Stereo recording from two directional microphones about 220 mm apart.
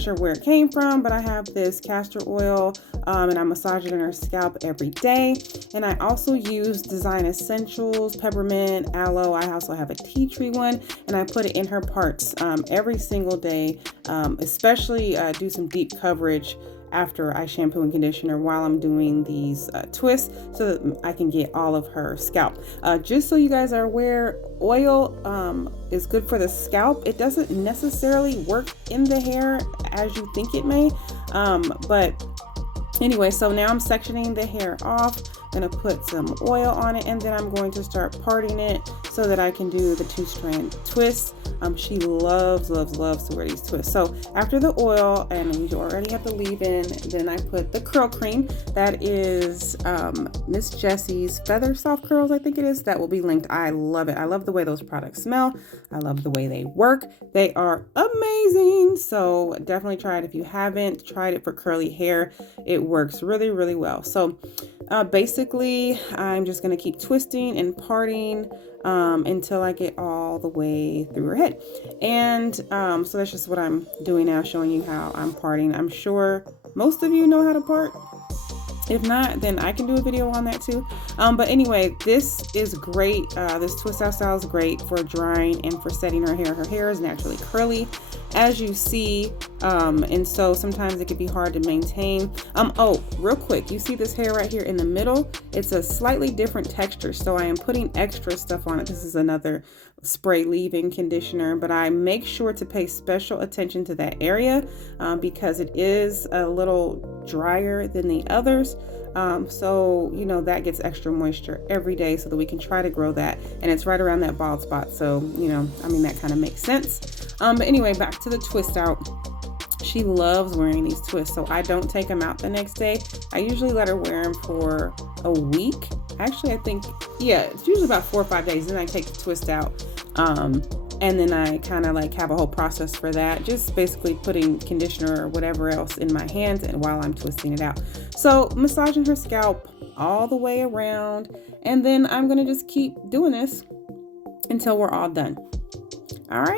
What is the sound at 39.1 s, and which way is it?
Speech, 15° left (ahead or behind).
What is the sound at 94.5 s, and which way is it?
Speech, 15° left (ahead or behind).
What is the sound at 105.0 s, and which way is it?
Speech, 15° left (ahead or behind).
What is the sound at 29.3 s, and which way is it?
Speech, 20° left (ahead or behind).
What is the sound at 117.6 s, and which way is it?
Speech, 15° left (ahead or behind).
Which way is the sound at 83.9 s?
15° left (ahead or behind).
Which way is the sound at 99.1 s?
15° left (ahead or behind).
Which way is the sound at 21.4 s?
15° left (ahead or behind).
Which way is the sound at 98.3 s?
Centre (ahead or behind).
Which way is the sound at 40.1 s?
Centre (ahead or behind).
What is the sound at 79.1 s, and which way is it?
Speech, 20° left (ahead or behind).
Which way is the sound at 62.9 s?
15° left (ahead or behind).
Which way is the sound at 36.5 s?
20° left (ahead or behind).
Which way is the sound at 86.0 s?
20° left (ahead or behind).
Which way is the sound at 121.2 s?
15° left (ahead or behind).